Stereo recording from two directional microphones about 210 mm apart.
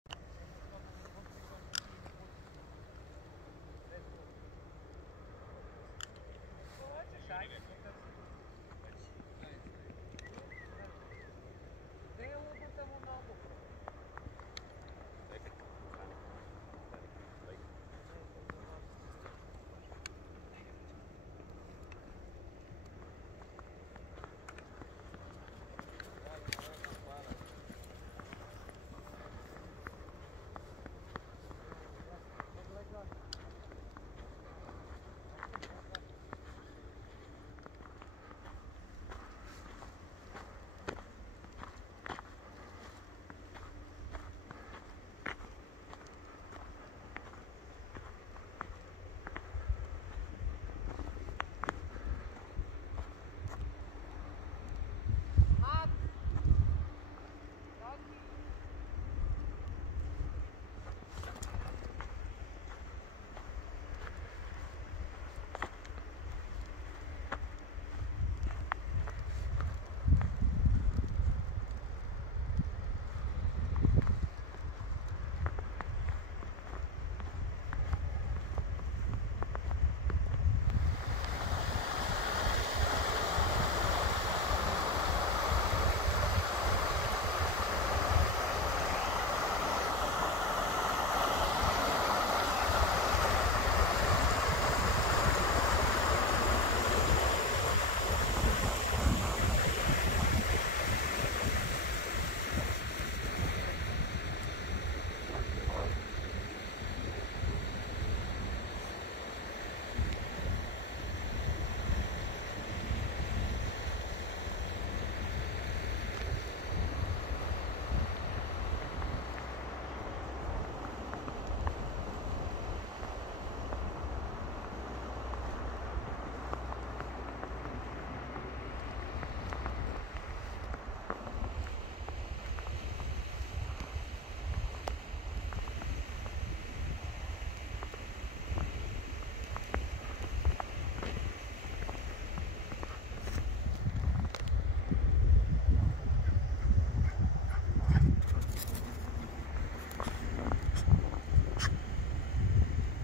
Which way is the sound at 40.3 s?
Centre (ahead or behind).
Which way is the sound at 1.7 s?
30° left (ahead or behind).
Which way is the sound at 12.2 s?
50° left (ahead or behind).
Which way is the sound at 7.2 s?
35° left (ahead or behind).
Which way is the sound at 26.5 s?
55° left (ahead or behind).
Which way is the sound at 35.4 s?
Centre (ahead or behind).